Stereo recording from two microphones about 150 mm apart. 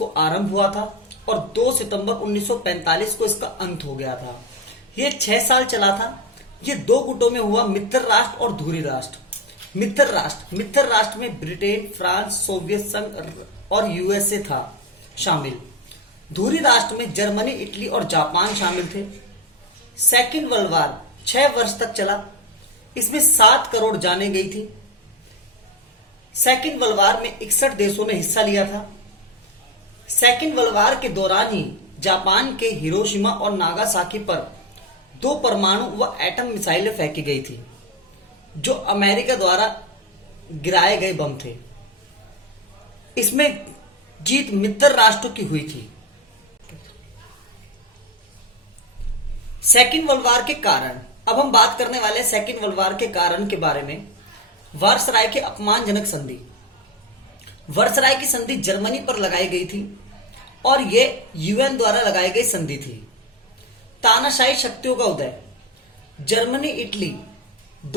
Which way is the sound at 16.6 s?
90° left.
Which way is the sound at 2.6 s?
90° left.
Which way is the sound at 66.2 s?
90° left.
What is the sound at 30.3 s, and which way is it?
A woman's voice, 90° left.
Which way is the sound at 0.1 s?
90° left.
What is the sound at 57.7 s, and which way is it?
A woman's voice, 90° left.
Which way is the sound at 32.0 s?
90° left.